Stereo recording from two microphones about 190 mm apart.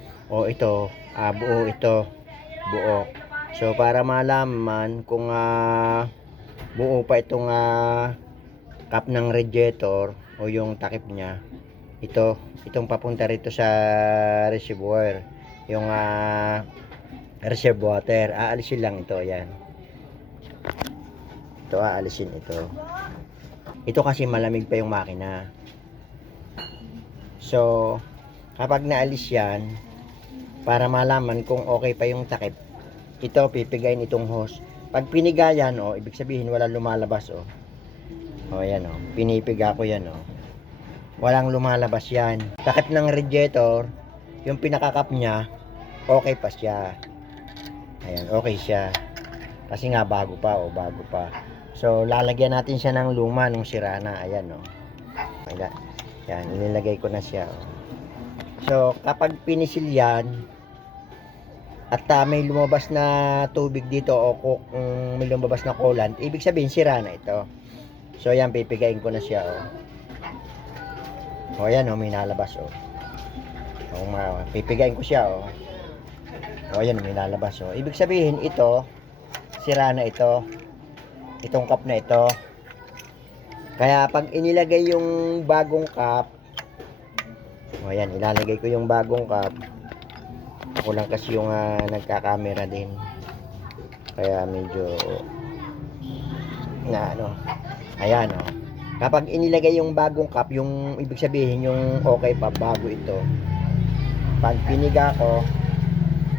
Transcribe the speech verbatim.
O ito, uh, buo ito. Buo. So para malaman kung uh, buo pa itong uh, cap ng radiator o yung takip niya, ito, itong papunta rito sa reservoir, yung uh, reserve water, aalisin lang ito, yan. Ito, aalisin ito. Ito kasi malamig pa yung makina. So, kapag naalis yan, para malaman kung okay pa yung takip, ito, pipigayin itong hose. Pag pinigayan, oh, ibig sabihin wala lumalabas, oh. O, yan, oh. Pinipiga ko yan, oh. Walang lumalabas yan. Takip ng radiator, yung pinakakap niya, okay pa siya. Ayan, okay siya. Kasi nga bago pa, o, bago pa. So, lalagyan natin siya ng luma nung sira na. Ayan, o. Ayan, yan, inilagay ko na siya, o. So, kapag pinisil yan, at uh, may lumabas na tubig dito, o kung may lumabas na coolant, ibig sabihin, sira na ito. So, ayan, pipigayin ko na siya, o. O, ayan, o, may nalabas, o. O, pipigayin ko siya, o. O, ayan, may nalabas, o. Ibig sabihin, ito, sira na ito. Itong cup na ito. Kaya, pag inilagay yung bagong cup, o, ayan, ilalagay ko yung bagong cup. Ako lang kasi yung uh, nagkakamera din. Kaya, medyo, na, ano, ayan, o. Kapag inilagay yung bagong cup, yung ibig sabihin yung okay pa, bago ito. Pag piniga ko,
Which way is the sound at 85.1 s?
10° right (ahead or behind).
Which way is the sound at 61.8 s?
5° right (ahead or behind).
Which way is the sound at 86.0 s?
10° right (ahead or behind).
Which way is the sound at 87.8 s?
5° right (ahead or behind).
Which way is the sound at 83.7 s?
5° right (ahead or behind).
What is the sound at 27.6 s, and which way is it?
Speech, 30° right (ahead or behind).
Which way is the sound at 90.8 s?
15° right (ahead or behind).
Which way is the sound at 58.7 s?
10° right (ahead or behind).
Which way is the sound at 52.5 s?
Centre (ahead or behind).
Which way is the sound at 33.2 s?
5° right (ahead or behind).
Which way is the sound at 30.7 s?
10° right (ahead or behind).